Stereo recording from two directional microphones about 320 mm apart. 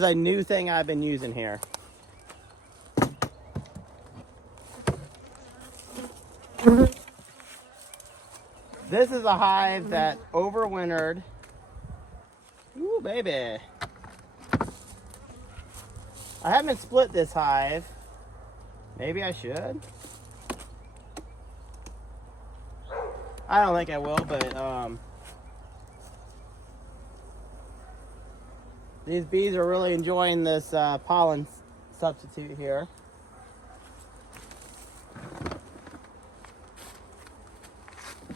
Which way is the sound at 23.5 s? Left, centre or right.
Centre.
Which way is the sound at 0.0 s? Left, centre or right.
Centre.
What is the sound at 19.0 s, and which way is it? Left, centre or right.
Speech, centre.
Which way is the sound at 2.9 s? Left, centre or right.
Centre.